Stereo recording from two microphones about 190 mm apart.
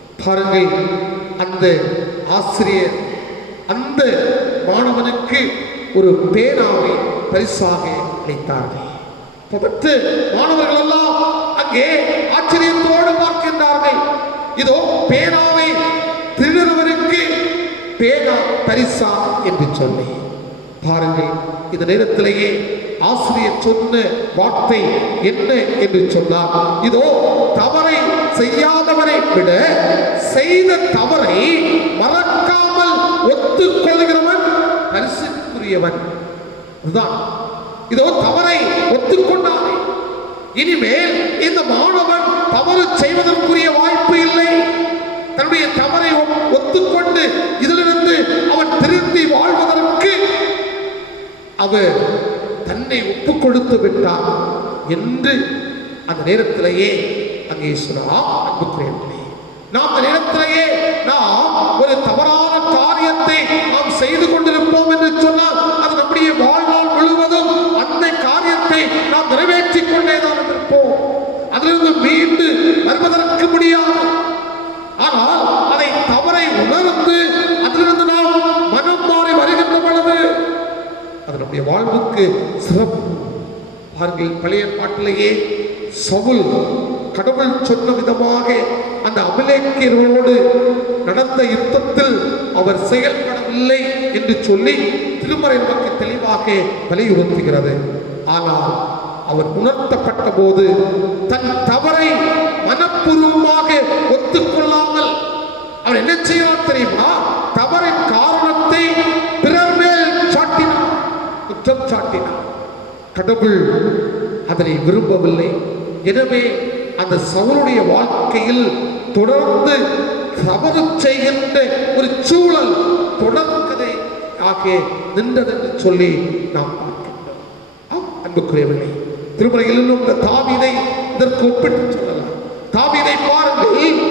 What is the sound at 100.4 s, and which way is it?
A man's voice, 65° left (ahead or behind).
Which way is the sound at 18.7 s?
65° left (ahead or behind).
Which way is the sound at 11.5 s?
65° left (ahead or behind).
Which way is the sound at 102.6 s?
65° left (ahead or behind).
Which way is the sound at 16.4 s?
60° left (ahead or behind).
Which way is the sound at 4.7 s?
65° left (ahead or behind).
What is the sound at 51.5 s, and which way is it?
A man's voice, 65° left (ahead or behind).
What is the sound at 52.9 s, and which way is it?
A man's voice, 60° left (ahead or behind).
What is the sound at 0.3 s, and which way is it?
Male singing, 60° left (ahead or behind).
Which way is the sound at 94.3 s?
60° left (ahead or behind).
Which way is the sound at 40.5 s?
60° left (ahead or behind).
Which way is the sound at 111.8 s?
60° left (ahead or behind).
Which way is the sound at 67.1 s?
65° left (ahead or behind).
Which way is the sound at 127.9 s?
60° left (ahead or behind).